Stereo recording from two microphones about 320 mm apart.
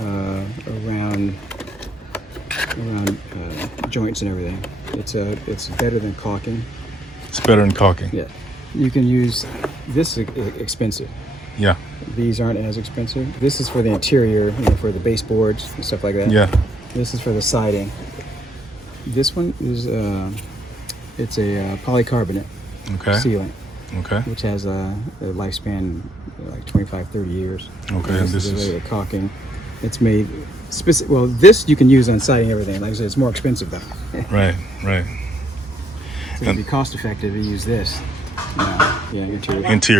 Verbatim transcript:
uh, around around uh, joints and everything. It's a it's better than caulking. It's better than caulking. Yeah, you can use this is expensive. Yeah. These aren't as expensive. This is for the interior, you know, for the baseboards and stuff like that. Yeah. This is for the siding. This one is uh, it's a uh, polycarbonate okay. sealant. Okay. Which has a, a lifespan like twenty-five, thirty years. Okay. And this, this is a caulking. It's made specific. Well, this you can use on siding everything. Like I said, it's more expensive though. Right. Right. So it'd be cost effective to use this. No, yeah, interior. Interior.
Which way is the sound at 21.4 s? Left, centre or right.
Left.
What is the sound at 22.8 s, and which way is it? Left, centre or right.
Speech, centre.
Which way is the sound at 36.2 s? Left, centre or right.
Centre.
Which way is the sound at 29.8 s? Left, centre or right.
Left.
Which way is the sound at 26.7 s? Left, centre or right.
Centre.